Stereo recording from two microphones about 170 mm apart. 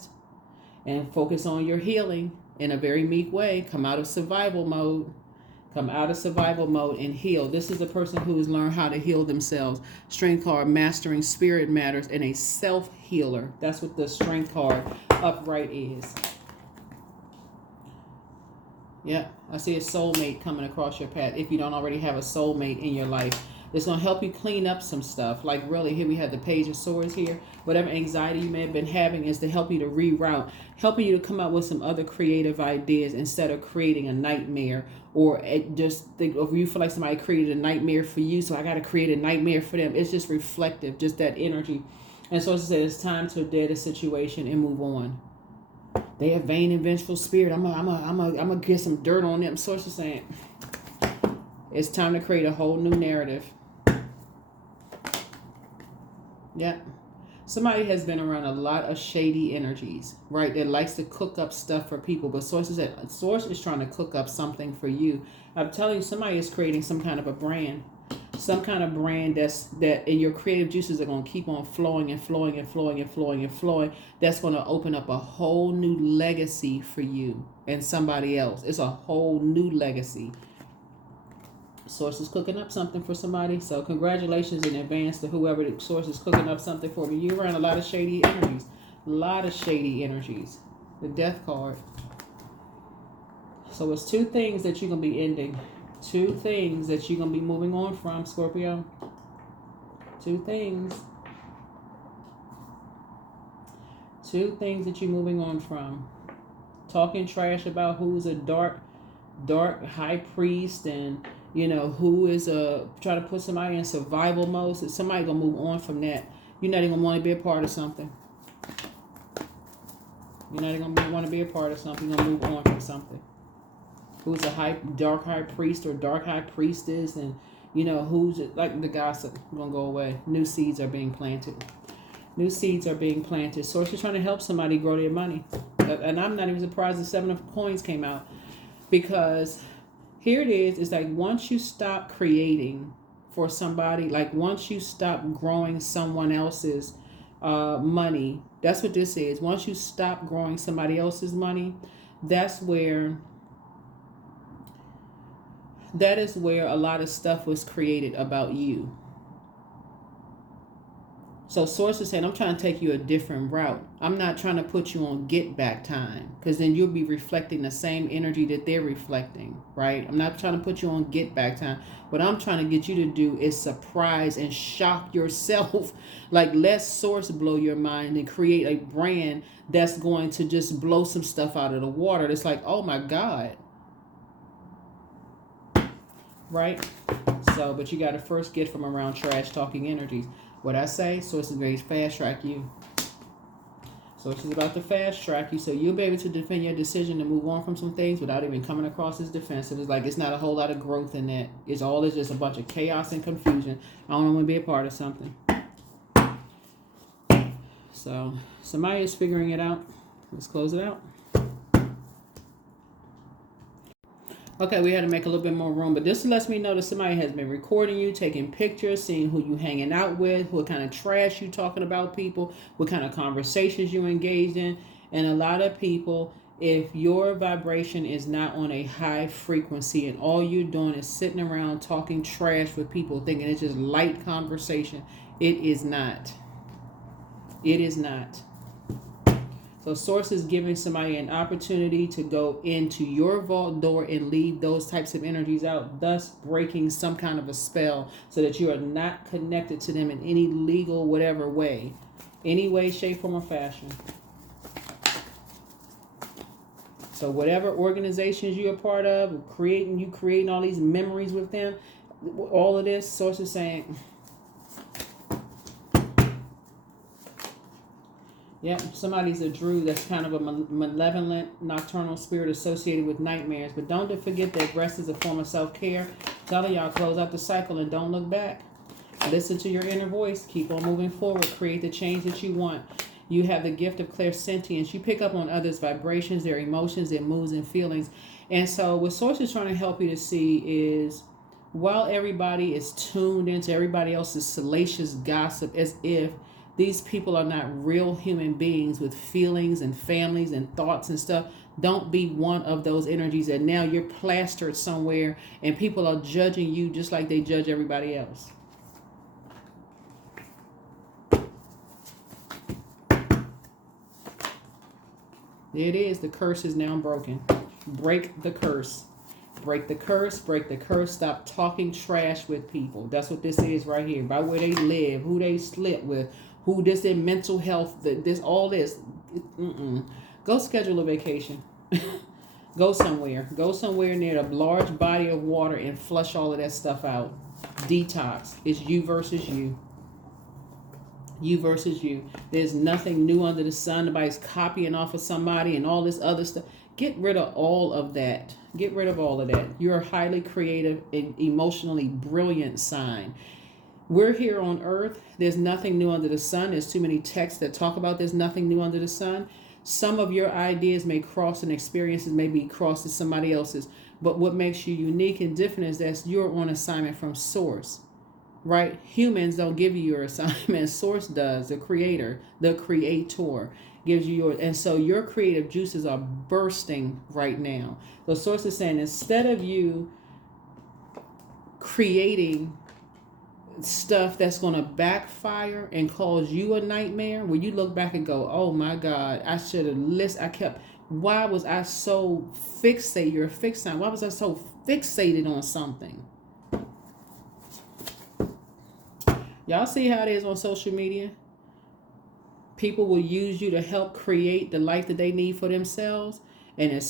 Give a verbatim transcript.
and focus on your healing in a very meek way. Come out of survival mode. Come out of survival mode and heal. This is a person who has learned how to heal themselves. Strength card, mastering spirit matters, and a self-healer. That's what the Strength card upright is. Yeah, I see a soulmate coming across your path. If you don't already have a soulmate in your life, it's going to help you clean up some stuff. Like really, here we have the Page of Swords here. Whatever anxiety you may have been having is to help you to reroute, helping you to come up with some other creative ideas instead of creating a nightmare. Or it just think, or you feel like somebody created a nightmare for you, so I got to create a nightmare for them. It's just reflective, just that energy. And so as I said, it's time to dead a situation and move on. They have vain and vengeful spirit. I'm a, I'm a, I'm a, I'm gonna get some dirt on them. So it's just saying, it's time to create a whole new narrative. Yeah. Somebody has been around a lot of shady energies, right? That likes to cook up stuff for people. But Source is, that, Source is trying to cook up something for you. I'm telling you, somebody is creating some kind of a brand. Some kind of brand that's that and your creative juices are going to keep on flowing and flowing and flowing and flowing and flowing. That's going to open up a whole new legacy for you and somebody else. It's a whole new legacy. Source is cooking up something for somebody. So congratulations in advance to whoever the Source is cooking up something for me. You're around a lot of shady energies. A lot of shady energies. The Death card. So it's two things that you're going to be ending. Two things that you're going to be moving on from, Scorpio. Two things. Two things that you're moving on from. Talking trash about who's a dark, dark high priest and, you know, who is a, trying to put somebody in survival mode. So somebody going to move on from that. You're not even going to want to be a part of something. You're not even going to want to be a part of something. You're going to move on from something. Who's a high, dark high priest or dark high priestess, and you know who's like the gossip gonna go away. New seeds are being planted. New seeds are being planted. Source is trying to help somebody grow their money, and I'm not even surprised the Seven of Coins came out, because here it is. It's like once you stop creating for somebody, like once you stop growing someone else's uh, money, that's what this is. Once you stop growing somebody else's money, that's where. That is where a lot of stuff was created about you. So Source is saying, I'm trying to take you a different route. I'm not trying to put you on get back time, because then you'll be reflecting the same energy that they're reflecting, right? I'm not trying to put you on get back time. What I'm trying to get you to do is surprise and shock yourself. Like let Source blow your mind and create a brand that's going to just blow some stuff out of the water. It's like, oh my God. Right? So, but you got to first get from around trash talking energies. What I say, Source is ready to fast track you. Source is about to fast track you, so you'll be able to defend your decision to move on from some things without even coming across as defensive. It's like it's not a whole lot of growth in that. It's all is just a bunch of chaos and confusion. I don't want to be a part of something. So somebody is figuring it out. Let's close it out. Okay, we had to make a little bit more room, but this lets me know that somebody has been recording you, taking pictures, seeing who you hanging out with, what kind of trash you talking about people, what kind of conversations you engaged in. And a lot of people, if your vibration is not on a high frequency and all you're doing is sitting around talking trash with people thinking it's just light conversation, it is not. It is not. So Source is giving somebody an opportunity to go into your vault door and leave those types of energies out, thus breaking some kind of a spell so that you are not connected to them in any legal whatever way. Any way, shape, form, or fashion. So whatever organizations you're a part of, creating you creating all these memories with them, all of this, Source is saying... Yep, somebody's a Drew that's kind of a malevolent nocturnal spirit associated with nightmares. But don't forget that rest is a form of self-care. Telling y'all, close out the cycle and don't look back. Listen to your inner voice. Keep on moving forward. Create the change that you want. You have the gift of clairsentience. You pick up on others' vibrations, their emotions, their moods, and feelings. And so what Source is trying to help you to see is, while everybody is tuned into everybody else's salacious gossip as if these people are not real human beings with feelings and families and thoughts and stuff. Don't be one of those energies that now you're plastered somewhere and people are judging you just like they judge everybody else. There it is. The curse is now broken. Break the curse. Break the curse, break the curse. Stop talking trash with people. That's what this is right here. About where they live, who they slept with, who this their mental health, this all this. Mm-mm. Go schedule a vacation. Go somewhere. Go somewhere near a large body of water and flush all of that stuff out. Detox. It's you versus you. You versus you. There's nothing new under the sun. Nobody's copying off of somebody and all this other stuff. Get rid of all of that. Get rid of all of that. You're a highly creative and emotionally brilliant sign. We're here on Earth. There's nothing new under the sun. There's too many texts that talk about there's nothing new under the sun. Some of your ideas may cross and experiences may be crossed to somebody else's. But what makes you unique and different is that you're on assignment from Source. Right? Humans don't give you your assignment. Source does. The creator, the creator gives you yours. And so your creative juices are bursting right now. The Source is saying instead of you creating stuff that's going to backfire and cause you a nightmare, where you look back and go, oh my God, I should have listened. I kept, why was I so fixated? You're a fixed sign. Why was I so fixated on something? Y'all see how it is on social media? People will use you to help create the life that they need for themselves. And as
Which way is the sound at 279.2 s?
10° right (ahead or behind).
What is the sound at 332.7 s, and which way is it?
Speech, 45° right (ahead or behind).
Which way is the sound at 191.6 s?
45° right (ahead or behind).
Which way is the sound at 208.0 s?
35° right (ahead or behind).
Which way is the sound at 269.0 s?
40° right (ahead or behind).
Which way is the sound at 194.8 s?
40° right (ahead or behind).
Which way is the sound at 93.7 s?
35° right (ahead or behind).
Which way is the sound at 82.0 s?
40° right (ahead or behind).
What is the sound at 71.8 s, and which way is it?
Speech, 45° right (ahead or behind).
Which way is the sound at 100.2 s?
40° right (ahead or behind).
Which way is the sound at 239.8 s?
40° right (ahead or behind).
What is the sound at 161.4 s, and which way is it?
Speech, 40° right (ahead or behind).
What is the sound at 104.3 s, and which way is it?
Speech, 40° right (ahead or behind).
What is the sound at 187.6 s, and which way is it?
Speech, 40° right (ahead or behind).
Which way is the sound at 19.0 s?
40° right (ahead or behind).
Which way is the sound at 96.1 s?
40° right (ahead or behind).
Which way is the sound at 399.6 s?
45° right (ahead or behind).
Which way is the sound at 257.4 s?
40° right (ahead or behind).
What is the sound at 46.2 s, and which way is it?
A man's voice, 40° right (ahead or behind).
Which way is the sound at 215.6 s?
40° right (ahead or behind).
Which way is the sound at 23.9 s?
40° right (ahead or behind).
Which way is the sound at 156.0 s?
45° right (ahead or behind).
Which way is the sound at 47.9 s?
45° right (ahead or behind).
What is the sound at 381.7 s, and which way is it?
Speech, 50° right (ahead or behind).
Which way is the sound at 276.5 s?
40° right (ahead or behind).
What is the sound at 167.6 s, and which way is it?
Speech, 45° right (ahead or behind).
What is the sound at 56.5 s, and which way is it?
Speech, 45° right (ahead or behind).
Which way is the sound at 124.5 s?
40° right (ahead or behind).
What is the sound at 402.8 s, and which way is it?
Speech, 45° right (ahead or behind).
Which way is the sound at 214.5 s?
40° right (ahead or behind).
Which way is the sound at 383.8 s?
45° right (ahead or behind).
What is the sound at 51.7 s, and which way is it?
Speech, 45° right (ahead or behind).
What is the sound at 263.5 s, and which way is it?
Speech, 45° right (ahead or behind).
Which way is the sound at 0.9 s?
40° right (ahead or behind).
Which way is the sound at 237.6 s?
45° right (ahead or behind).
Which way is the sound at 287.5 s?
45° right (ahead or behind).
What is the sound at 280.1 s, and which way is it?
Speech, 40° right (ahead or behind).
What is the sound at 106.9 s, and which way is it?
Speech, 40° right (ahead or behind).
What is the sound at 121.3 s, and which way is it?
Speech, 40° right (ahead or behind).